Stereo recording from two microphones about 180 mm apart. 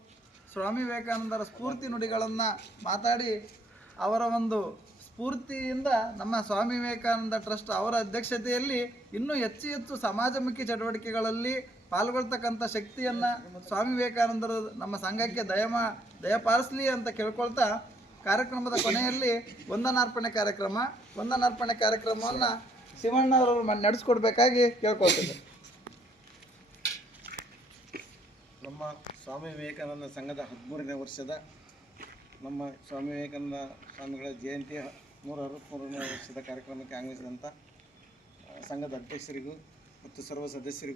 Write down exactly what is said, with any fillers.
ಸ್ವಾಮಿ ವಿವೇಕಾನಂದರ ಸ್ಫೂರ್ತಿ ನುಡಿಗಳನ್ನು ಮಾತಾಡಿ ಅವರ ಒಂದು ಸ್ಫೂರ್ತಿಯಿಂದ ನಮ್ಮ ಸ್ವಾಮಿ ವಿವೇಕಾನಂದ ಟ್ರಸ್ಟ್ ಅವರ ಅಧ್ಯಕ್ಷತೆಯಲ್ಲಿ ಇನ್ನೂ ಹೆಚ್ಚು ಹೆಚ್ಚು ಸಮಾಜಮುಖಿ ಚಟುವಟಿಕೆಗಳಲ್ಲಿ ಪಾಲ್ಗೊಳ್ತಕ್ಕಂಥ ಶಕ್ತಿಯನ್ನು ಸ್ವಾಮಿ ವಿವೇಕಾನಂದರು ನಮ್ಮ ಸಂಘಕ್ಕೆ ದಯಮ ದಯಪಾಲಿಸಲಿ ಅಂತ ಕೇಳ್ಕೊಳ್ತಾ ಕಾರ್ಯಕ್ರಮದ ಕೊನೆಯಲ್ಲಿ ವಂದನಾರ್ಪಣೆ ಕಾರ್ಯಕ್ರಮ ವಂದನಾರ್ಪಣೆ ಕಾರ್ಯಕ್ರಮವನ್ನು ಶಿವಣ್ಣವರು ನಡೆಸ್ಕೊಡ್ಬೇಕಾಗಿ ಕೇಳ್ಕೊಳ್ತಿದ್ದೆ. ನಮ್ಮ ಸ್ವಾಮಿ ವಿವೇಕಾನಂದ ಸಂಘದ ಹದಿಮೂರನೇ ವರ್ಷದ ನಮ್ಮ ಸ್ವಾಮಿ ವಿವೇಕಾನಂದ ಸ್ವಾಮಿಗಳ ಜಯಂತಿ ನೂರ ಅರವತ್ತ್ಮೂರನೇ ವರ್ಷದ ಕಾರ್ಯಕ್ರಮಕ್ಕೆ ಆಗಮಿಸಿದಂಥ ಸಂಘದ ಅಧ್ಯಕ್ಷರಿಗೂ ಮತ್ತು ಸರ್ವ ಸದಸ್ಯರಿಗೂ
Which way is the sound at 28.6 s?
10° left (ahead or behind).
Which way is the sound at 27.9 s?
60° right (ahead or behind).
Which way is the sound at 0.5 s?
10° left (ahead or behind).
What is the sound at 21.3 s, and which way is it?
A man's voice, 25° left (ahead or behind).